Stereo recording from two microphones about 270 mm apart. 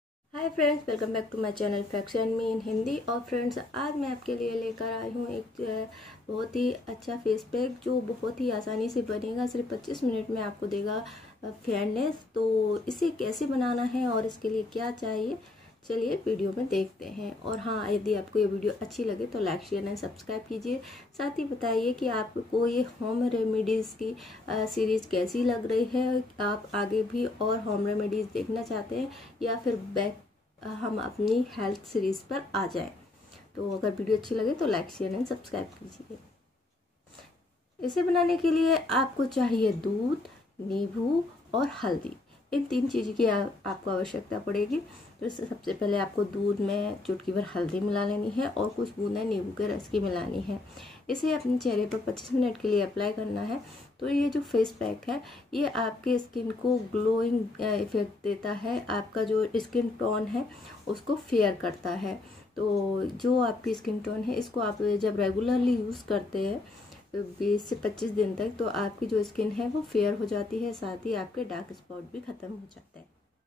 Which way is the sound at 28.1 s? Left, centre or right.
Centre.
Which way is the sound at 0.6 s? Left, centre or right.
Centre.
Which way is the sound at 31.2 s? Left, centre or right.
Centre.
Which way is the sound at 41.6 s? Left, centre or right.
Centre.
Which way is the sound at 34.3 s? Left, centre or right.
Centre.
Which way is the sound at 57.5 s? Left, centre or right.
Centre.